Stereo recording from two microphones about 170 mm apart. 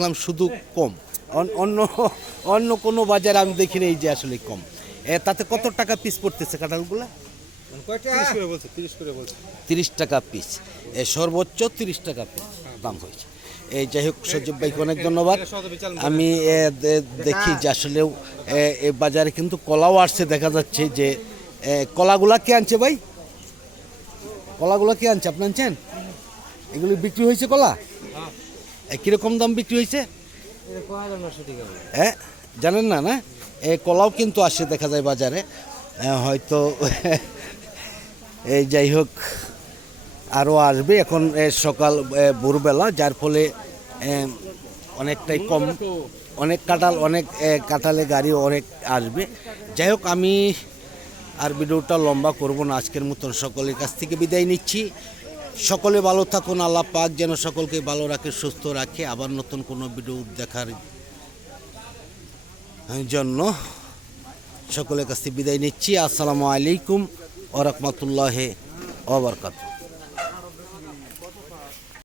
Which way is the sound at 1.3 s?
15° right (ahead or behind).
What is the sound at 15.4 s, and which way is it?
A man's voice, 35° right (ahead or behind).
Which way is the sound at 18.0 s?
10° right (ahead or behind).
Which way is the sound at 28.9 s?
5° right (ahead or behind).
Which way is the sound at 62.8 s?
5° left (ahead or behind).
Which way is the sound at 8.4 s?
55° right (ahead or behind).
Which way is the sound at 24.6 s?
25° right (ahead or behind).